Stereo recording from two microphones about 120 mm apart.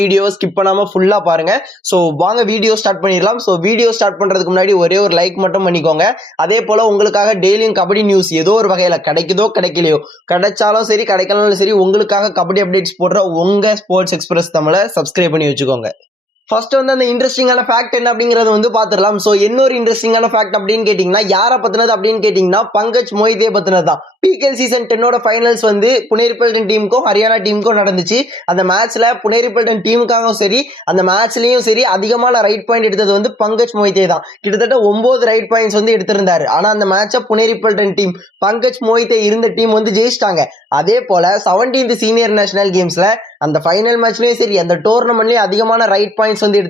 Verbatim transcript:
Video skip பண்ணாம ஃபுல்லா பாருங்க. சோ வாங்க வீடியோ ஸ்டார்ட் பண்ணிடலாம். சோ வீடியோ ஸ்டார்ட் பண்றதுக்கு முன்னாடி ஒரே ஒரு லைக் மட்டும் பண்ணிக்கோங்க. அதே போல உங்களுக்காக டெய்லியும் கபடி நியூஸ் ஏதோ ஒரு வகையில கிடைக்குதோ கிடைக்கலையோ, கிடைச்சாலும் சரி கிடைக்கலாலும் சரி, உங்களுக்காக கபடி அப்டேட்ஸ் போடுற உங்க ஸ்போர்ட்ஸ் எக்ஸ்பிரஸ் தமிழை சப்ஸ்கிரைப் பண்ணி வச்சுக்கோங்க. ஃபர்ஸ்ட் வந்து அந்த இன்ட்ரெஸ்டிங்கான ஃபேக்ட் என்ன அப்படிங்கறது வந்து பாத்துடலாம். சோ இன்னொரு இன்ட்ரெஸ்டிங்கான ஃபேக்ட் அப்படின்னு கேட்டீங்கன்னா யாரை பத்தினது அப்படின்னு கேட்டீங்கன்னா பங்கஜ் மொய்தே பத்தினது தான். பிகேஎல் சீசன் டென்னோட ஃபைனல்ஸ் வந்து புனேரிப்பல்டன் டீமுக்கும் ஹரியானா டீமுக்கும் நடந்துச்சு. அந்த மேட்ச்ல புனேரிப்பல்டன் டீமுக்காகவும் சரி அந்த மேட்ச்லயும் சரி அதிகமான ரைட் பாயிண்ட் எடுத்தது வந்து பங்கஜ் மொய்தே தான். கிட்டத்தட்ட ஒன்பது ரைட் பாயிண்ட்ஸ் வந்து எடுத்திருந்தாரு. ஆனா அந்த மேட்சை புனேரிப்பல்டன் டீம் பங்கஜ் மொய்தே இருந்த டீம் வந்து ஜெயிச்சிட்டாங்க. அதே போல செவன்டீன்த் சீனியர் நேஷனல் கேம்ஸ்ல அந்த ஃபைனல் மேட்ச்லயும் சரி அந்த டோர்னமெண்ட்லயும் அதிகமான ரைட் பாயிண்ட்ஸ் வந்து எடுத்து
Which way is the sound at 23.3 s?
45° right (ahead or behind).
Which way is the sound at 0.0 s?
25° right (ahead or behind).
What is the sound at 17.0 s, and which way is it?
Speech, 25° right (ahead or behind).